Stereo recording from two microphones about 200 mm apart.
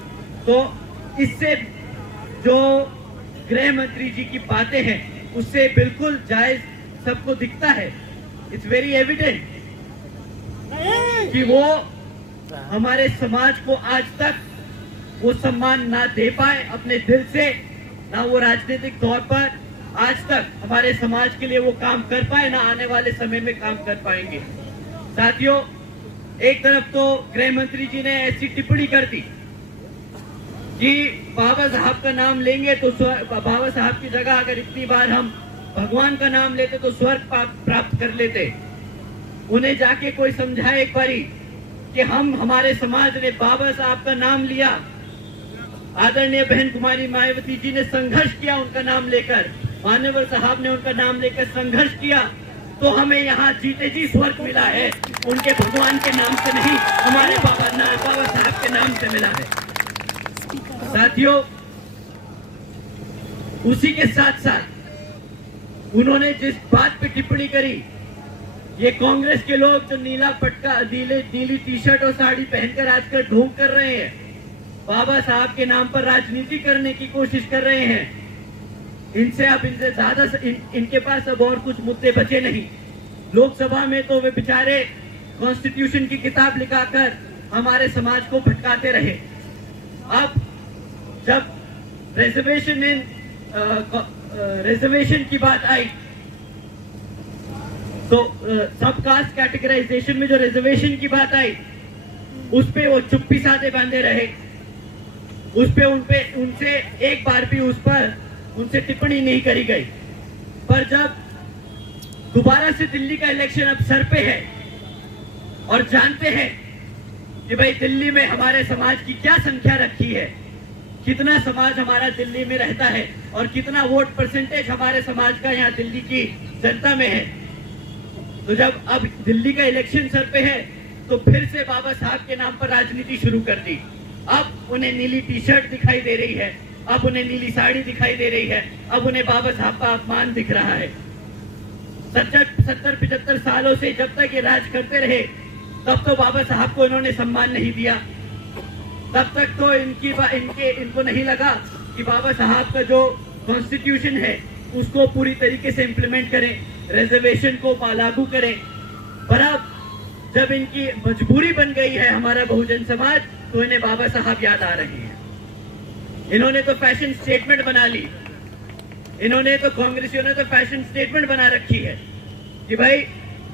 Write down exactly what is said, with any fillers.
तो इससे जो गृह मंत्री जी की बातें हैं उससे बिल्कुल जायज सबको दिखता है, इट्स वेरी एविडेंट कि वो हमारे समाज को आज तक वो सम्मान ना दे पाए अपने दिल से, ना वो राजनीतिक तौर पर आज तक हमारे समाज के लिए वो काम कर पाए, ना आने वाले समय में काम कर पाएंगे। साथियों, एक तरफ तो गृह मंत्री जी ने ऐसी टिप्पणी कर दी कि बाबा साहब का नाम लेंगे तो बाबा साहब की जगह अगर इतनी बार हम भगवान का नाम लेते तो स्वर्ग प्राप्त कर लेते। उन्हें जाके कोई समझाए एक बारी कि हम हमारे समाज ने बाबा साहब का नाम लिया, आदरणीय बहन कुमारी मायावती जी ने संघर्ष किया उनका नाम लेकर, मान्यवर साहब ने उनका नाम लेकर संघर्ष किया, तो हमें यहाँ जीते जी स्वर्ग मिला है। उनके भगवान के नाम से नहीं, हमारे बाबा बाबा साहब के नाम से मिला है। साथियों, उसी के साथ साथ उन्होंने जिस बात पे टिप्पणी करी, ये कांग्रेस के लोग जो नीला पटका नीले नीली टी शर्ट और साड़ी पहनकर आजकल ढोंग कर रहे हैं, बाबा साहब के नाम पर राजनीति करने की कोशिश कर रहे हैं, इनसे अब इनसे ज्यादा इन, इनके पास अब और कुछ मुद्दे बचे नहीं। लोकसभा में तो वे बेचारे कॉन्स्टिट्यूशन की किताब लिखाकर हमारे समाज को भटकाते रहे। अब जब रिजर्वेशन इन रिजर्वेशन की बात आई तो सब कास्ट कैटेगराइजेशन में जो रिजर्वेशन की बात आई उस पे वो चुप्पी साधे बांधे रहे, उस पे उन पे उनसे एक बार भी उस पर उनसे टिप्पणी नहीं करी गई। पर जब दोबारा से दिल्ली का इलेक्शन अब सर पे है और जानते हैं कि भाई दिल्ली में हमारे समाज की क्या संख्या रखी है, कितना समाज हमारा दिल्ली में रहता है और कितना वोट परसेंटेज हमारे समाज का यहाँ दिल्ली की जनता में है, तो जब अब दिल्ली का इलेक्शन सर पे है तो फिर से बाबा साहब के नाम पर राजनीति शुरू कर दी। अब उन्हें नीली टी शर्ट दिखाई दे रही है, अब उन्हें नीली साड़ी दिखाई दे रही है, अब उन्हें बाबा साहब का अपमान दिख रहा है। सत्तर सत्तर पिछहत्तर सालों से जब तक ये राज करते रहे तब तो बाबा साहब को इन्होंने सम्मान नहीं दिया, तब तक तो इनकी इनके इनको नहीं लगा कि बाबा साहब का जो कॉन्स्टिट्यूशन है उसको पूरी तरीके से इम्प्लीमेंट करें, रिजर्वेशन को लागू करें। पर अब जब इनकी मजबूरी बन गई है हमारा बहुजन समाज, तो इन्हें बाबा साहब याद आ रहे हैं। इन्होंने तो फैशन स्टेटमेंट बना ली, इन्होंने तो कांग्रेसियों ने तो फैशन स्टेटमेंट बना रखी है कि भाई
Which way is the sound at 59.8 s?
40° left (ahead or behind).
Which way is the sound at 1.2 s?
50° right (ahead or behind).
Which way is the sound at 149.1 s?
40° right (ahead or behind).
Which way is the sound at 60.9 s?
45° right (ahead or behind).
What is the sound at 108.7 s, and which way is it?
A man's voice, 40° right (ahead or behind).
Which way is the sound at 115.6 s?
45° right (ahead or behind).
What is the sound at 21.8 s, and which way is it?
A man's voice, 40° right (ahead or behind).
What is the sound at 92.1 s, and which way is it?
A man's voice, 45° right (ahead or behind).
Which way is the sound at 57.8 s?
40° right (ahead or behind).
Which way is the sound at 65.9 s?
50° right (ahead or behind).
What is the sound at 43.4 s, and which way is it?
A man's voice, 45° right (ahead or behind).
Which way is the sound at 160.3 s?
45° right (ahead or behind).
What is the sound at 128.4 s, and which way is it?
A man's voice, 40° right (ahead or behind).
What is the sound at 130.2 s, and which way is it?
A man's voice, 45° right (ahead or behind).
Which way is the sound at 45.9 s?
40° right (ahead or behind).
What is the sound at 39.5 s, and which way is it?
A man's voice, 45° right (ahead or behind).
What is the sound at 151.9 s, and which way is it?
A man's voice, 45° right (ahead or behind).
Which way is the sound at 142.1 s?
40° right (ahead or behind).